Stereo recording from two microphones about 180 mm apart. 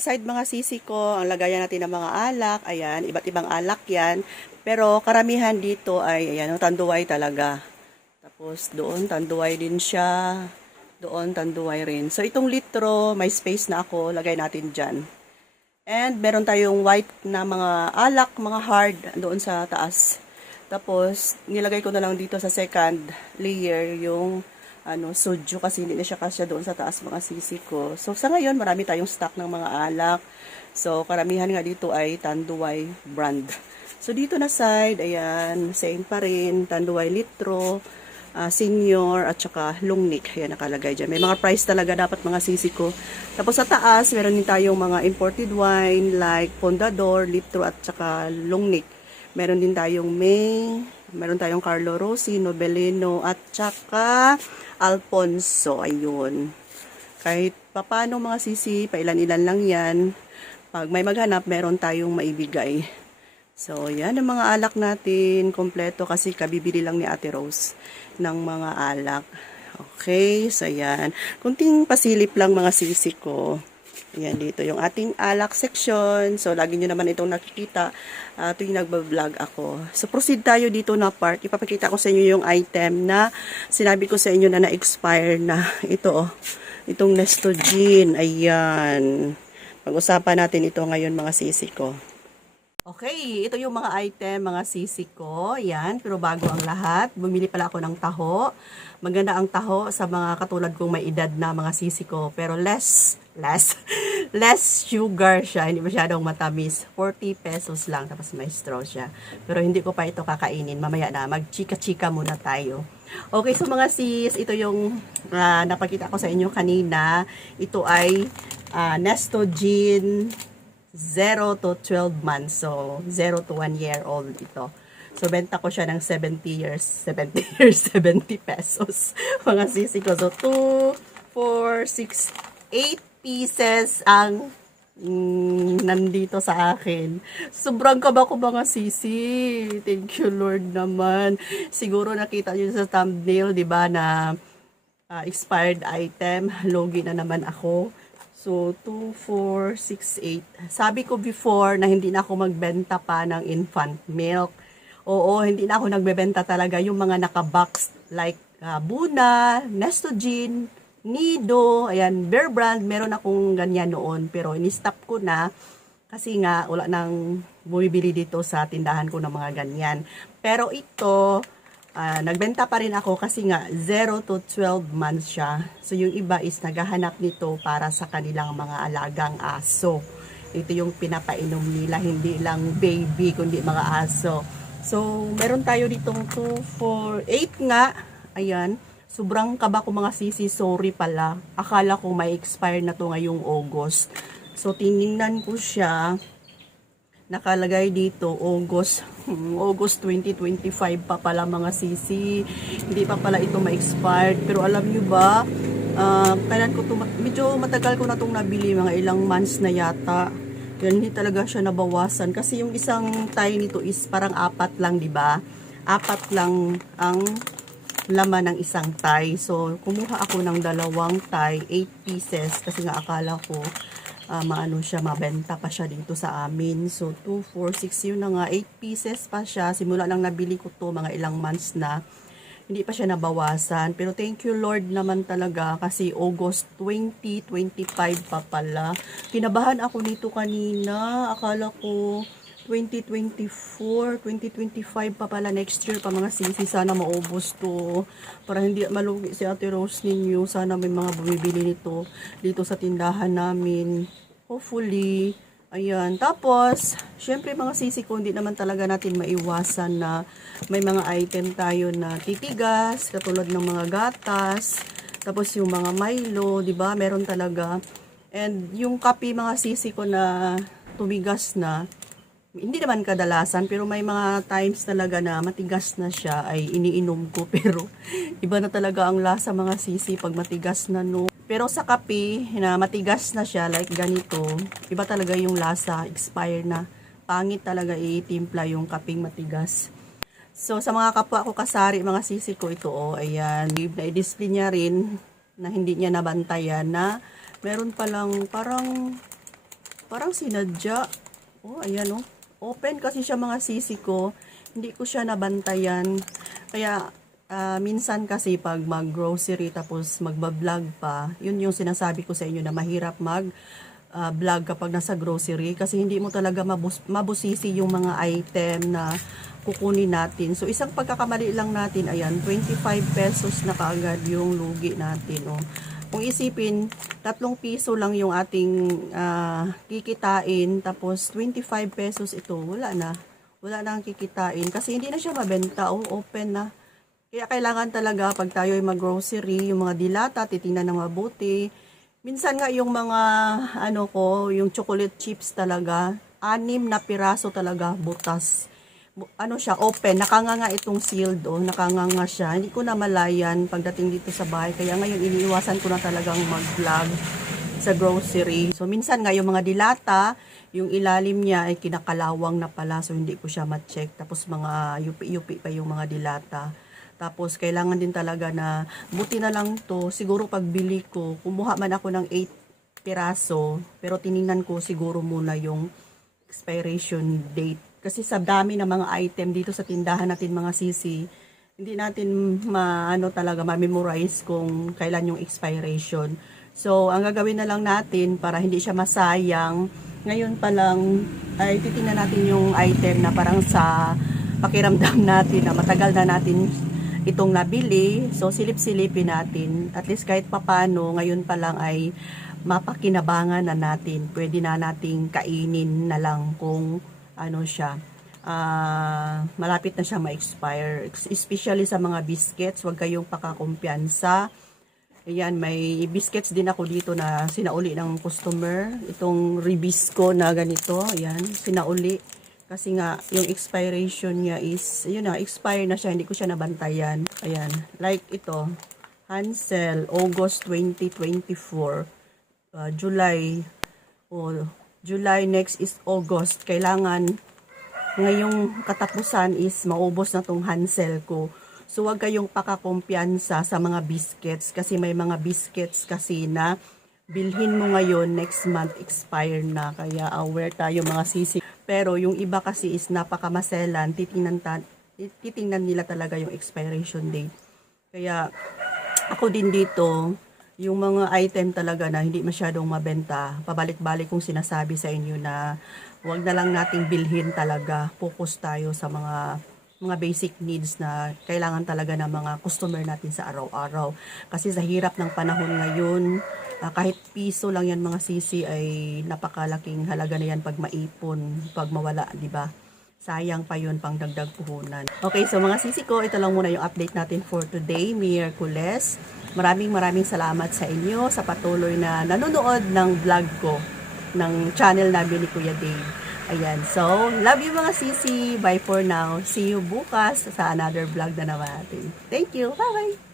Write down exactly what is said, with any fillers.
Side mga sisi ko, ang lagayan natin ng mga alak, ayan, iba't ibang alak yan. Pero karamihan dito ay, ayan, tanduay talaga. Tapos doon, tanduay din siya. Doon, tanduay rin. So itong litro, may space na ako, lagay natin dyan. And meron tayong white na mga alak, mga hard, doon sa taas. Tapos, nilagay ko na lang dito sa second layer yung ano, soju kasi hindi na siya kasya doon sa taas mga sisi ko. So, sa ngayon, marami tayong stock ng mga alak. So, karamihan nga dito ay Tanduay brand. So, dito na side, ayan, same pa rin, Tanduay litro, uh, senior, at saka lungnik. Ayan, nakalagay dyan. May mga price talaga dapat mga sisi ko. Tapos, sa taas, meron din tayong mga imported wine like Pondador, litro, at saka lungnik. Meron din tayong May, meron tayong Carlo Rossi, Nobelino, at saka Alfonso. Ayun. Kahit papano mga sisi, pailan-ilan lang yan. Pag may maghanap, meron tayong maibigay. So, yan ang mga alak natin. Kompleto kasi kabibili lang ni Ate Rose ng mga alak. Okay, so yan. Kunting pasilip lang mga sisi ko. Ayan, dito yung ating alak section. So, lagi nyo naman itong nakikita uh, tuwing nagbablog ako. So, proceed tayo dito na part. Ipapakita ko sa inyo yung item na sinabi ko sa inyo na na-expire na. Ito, oh. Itong Nestogen. Ayan. Pag-usapan natin ito ngayon, mga sisi ko. Okay, ito yung mga item, mga sisi ko. Ayan, pero bago ang lahat, bumili pala ako ng taho. Maganda ang taho sa mga katulad kong may edad na mga sisi ko. Pero less, less, less sugar siya. Hindi masyadong matamis. forty pesos lang, tapos may straw siya. Pero hindi ko pa ito kakainin. Mamaya na, mag-chika-chika muna tayo. Okay, so mga sis, ito yung uh, napakita ko sa inyo kanina. Ito ay uh, Nestogen zero to twelve months. So, zero to one year old ito. So, benta ko siya ng seventy years, seventy years, seventy pesos. Mga sisi ko. So, two, four, six, eight pieces ang mm, nandito sa akin. Sobrang kaba ko mga sisi. Thank you, Lord naman. Siguro nakita nyo sa thumbnail, di ba, na uh, expired item. Logi na naman ako. So, two, four, six, eight. Sabi ko before na hindi na ako magbenta pa ng infant milk. Oo, hindi na ako nagbebenta talaga yung mga naka-box like uh, Buna, Nestogen, Nido, ayan, Bear Brand. Meron akong ganyan noon pero in-stop ko na kasi nga wala nang bumibili dito sa tindahan ko ng mga ganyan. Pero ito, Uh, nagbenta pa rin ako kasi nga zero to twelve months siya. So yung iba is naghahanap nito para sa kanilang mga alagang aso. Ito yung pinapainom nila, hindi lang baby kundi mga aso. So meron tayo ditong two, four, eight nga. Ayan, sobrang kaba ko mga sisi, sorry pala. Akala ko may expire na to ngayong August. So tiningnan ko siya. Nakalagay dito, August, August twenty twenty-five pa pala mga sisi. Hindi pa pala ito ma-expired. Pero alam nyo ba, uh, kailan ko to, medyo matagal ko na itong nabili, mga ilang months na yata. Kaya hindi talaga siya nabawasan. Kasi yung isang tie nito is parang apat lang, di ba? Apat lang ang laman ng isang tie. So, kumuha ako ng dalawang tie, eight pieces. Kasi nga akala ko, Uh, maano siya, mabenta pa siya dito sa amin. So, two, four, six, yun na nga, eight pieces pa siya. Simula lang nabili ko to mga ilang months na. Hindi pa siya nabawasan. Pero thank you Lord naman talaga kasi August twenty twenty-five pa pala. Kinabahan ako nito kanina. Akala ko twenty twenty-four, twenty twenty-five pa pala, next year pa mga sisi. Sana maubos to para hindi malugi si Ate Rose ninyo. Sana may mga bumibili nito dito sa tindahan namin. Hopefully, ayan. Tapos, syempre mga sisi ko, hindi naman talaga natin maiwasan na may mga item tayo na titigas, katulad ng mga gatas, tapos yung mga Milo, di ba? Meron talaga. And yung kape mga sisi ko na tumigas na, hindi naman kadalasan, pero may mga times talaga na matigas na siya ay iniinom ko. Pero iba na talaga ang lasa mga sisi pag matigas na, no. Pero sa kape na matigas na siya, like ganito, iba talaga yung lasa, expire na. Pangit talaga itimpla yung kapeng matigas. So sa mga kapwa ko kasari, mga sisi ko, ito oh, ayan, na-display niya rin na hindi niya nabantayan na meron palang parang parang sinadya. Oh, ayan oh. Open kasi siya mga sisi ko. Hindi ko siya nabantayan. Kaya Uh, minsan kasi pag mag-grocery tapos magba-vlog pa, yun yung sinasabi ko sa inyo na mahirap mag-vlog uh, kapag nasa grocery kasi hindi mo talaga mabus mabusisi yung mga item na kukunin natin. So isang pagkakamali lang natin, ayan, twenty-five pesos na kaagad yung lugi natin. Oh. Kung isipin, tatlong piso lang yung ating uh, kikitain, tapos twenty-five pesos ito, wala na. Wala na ang kikitain kasi hindi na siya mabenta. Oh, open na. Kaya kailangan talaga pag tayo ay mag-grocery, yung mga dilata, titingnan ng mabuti. Minsan nga yung mga, ano ko, yung chocolate chips talaga, anim na piraso talaga, butas. Ano siya, open. Nakanganga itong sealed, oh, nakanganga siya. Hindi ko na malayan pagdating dito sa bahay. Kaya ngayon, iniiwasan ko na talagang mag-vlog sa grocery. So, minsan nga yung mga dilata, yung ilalim niya ay kinakalawang na pala. So, hindi ko siya ma-check. Tapos, mga yupi-yupi pa yung mga dilata. Tapos, kailangan din talaga na, buti na lang to, siguro pagbili ko, kumuha man ako ng eight piraso, pero tiningnan ko siguro muna yung expiration date. Kasi sa dami ng mga item dito sa tindahan natin mga sisi, hindi natin ma-ano talaga, ma-memorize kung kailan yung expiration. So, ang gagawin na lang natin para hindi siya masayang, ngayon pa lang, ay titingnan natin yung item na parang sa pakiramdam natin, na matagal na natin itong nabili, so silip-silipin natin. At least kahit papano, ngayon pa lang ay mapakinabangan na natin. Pwede na nating kainin na lang kung ano siya, uh, malapit na siya ma-expire. Especially sa mga biscuits, huwag kayong pakakumpiyansa. Ayan, may biscuits din ako dito na sinauli ng customer. Itong Ribisco na ganito, ayan, sinauli. Kasi nga, yung expiration niya is, yun na, expire na siya, hindi ko siya nabantayan. Ayan, like ito, Hansel, August twenty twenty-four, uh, July, oh, July, next is August. Kailangan, ngayong katapusan is maubos na tong Hansel ko. So, wag kayong pakakumpiyansa sa mga biscuits, kasi may mga biscuits kasi na bilhin mo ngayon, next month, expire na. Kaya aware tayo mga sisi. Pero yung iba kasi is napakamaselan, titingnan, titingnan nila talaga yung expiration date. Kaya ako din dito, yung mga item talaga na hindi masyadong mabenta, pabalik-balik kong sinasabi sa inyo na wag na lang nating bilhin talaga. Focus tayo sa mga mga basic needs na kailangan talaga ng mga customer natin sa araw-araw. Kasi sa hirap ng panahon ngayon, Uh, kahit piso lang yan mga sisi ay napakalaking halaga na yan pag maipon, pag mawala, di ba? Sayang pa yun pang dagdag puhunan. Okay, so mga sisi ko, ito lang muna yung update natin for today, Miyerkules. Maraming maraming salamat sa inyo sa patuloy na nanonood ng vlog ko, ng channel namin ni Kuya Dave. Ayan, so love you mga sisi. Bye for now. See you bukas sa another vlog na naman natin. Thank you. Bye-bye.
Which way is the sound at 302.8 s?
10° left (ahead or behind).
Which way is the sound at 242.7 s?
5° left (ahead or behind).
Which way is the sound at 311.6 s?
Centre (ahead or behind).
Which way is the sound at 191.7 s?
5° right (ahead or behind).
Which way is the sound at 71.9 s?
5° right (ahead or behind).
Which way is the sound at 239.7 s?
Centre (ahead or behind).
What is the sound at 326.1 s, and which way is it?
A woman's voice, centre (ahead or behind).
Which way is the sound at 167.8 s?
5° right (ahead or behind).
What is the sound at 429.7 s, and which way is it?
Speech, 5° right (ahead or behind).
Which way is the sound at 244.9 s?
5° right (ahead or behind).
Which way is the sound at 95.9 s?
Centre (ahead or behind).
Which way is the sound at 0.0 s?
Centre (ahead or behind).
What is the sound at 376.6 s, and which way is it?
Speech, 10° right (ahead or behind).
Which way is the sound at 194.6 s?
Centre (ahead or behind).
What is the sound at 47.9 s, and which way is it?
Speech, 15° left (ahead or behind).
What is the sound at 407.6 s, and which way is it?
Speech, 5° right (ahead or behind).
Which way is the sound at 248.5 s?
Centre (ahead or behind).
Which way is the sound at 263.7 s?
Centre (ahead or behind).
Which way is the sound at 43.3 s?
10° left (ahead or behind).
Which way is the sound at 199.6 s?
5° right (ahead or behind).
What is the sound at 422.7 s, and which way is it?
Speech, centre (ahead or behind).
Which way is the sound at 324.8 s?
Centre (ahead or behind).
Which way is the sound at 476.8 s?
Centre (ahead or behind).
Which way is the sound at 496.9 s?
5° right (ahead or behind).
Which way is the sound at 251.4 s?
Centre (ahead or behind).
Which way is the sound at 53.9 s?
5° left (ahead or behind).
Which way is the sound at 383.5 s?
5° right (ahead or behind).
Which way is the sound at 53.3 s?
20° left (ahead or behind).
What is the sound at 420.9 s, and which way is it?
Speech, 15° left (ahead or behind).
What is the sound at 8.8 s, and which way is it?
Speech, 10° left (ahead or behind).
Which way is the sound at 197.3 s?
Centre (ahead or behind).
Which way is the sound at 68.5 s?
10° left (ahead or behind).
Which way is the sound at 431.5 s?
10° right (ahead or behind).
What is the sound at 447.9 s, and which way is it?
Speech, 5° right (ahead or behind).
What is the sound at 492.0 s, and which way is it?
Speech, centre (ahead or behind).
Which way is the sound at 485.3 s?
5° right (ahead or behind).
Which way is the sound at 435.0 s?
5° right (ahead or behind).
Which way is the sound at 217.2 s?
20° left (ahead or behind).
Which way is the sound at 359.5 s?
Centre (ahead or behind).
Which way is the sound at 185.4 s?
5° right (ahead or behind).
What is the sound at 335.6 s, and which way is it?
Speech, centre (ahead or behind).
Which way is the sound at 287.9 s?
Centre (ahead or behind).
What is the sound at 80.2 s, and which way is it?
Speech, 10° right (ahead or behind).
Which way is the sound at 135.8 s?
Centre (ahead or behind).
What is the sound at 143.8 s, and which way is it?
Speech, centre (ahead or behind).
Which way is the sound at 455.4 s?
5° right (ahead or behind).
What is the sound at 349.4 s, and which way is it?
Speech, centre (ahead or behind).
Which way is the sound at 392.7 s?
5° right (ahead or behind).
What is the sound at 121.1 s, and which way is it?
A woman's voice, centre (ahead or behind).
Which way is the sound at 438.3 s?
10° right (ahead or behind).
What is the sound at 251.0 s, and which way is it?
Speech, 20° right (ahead or behind).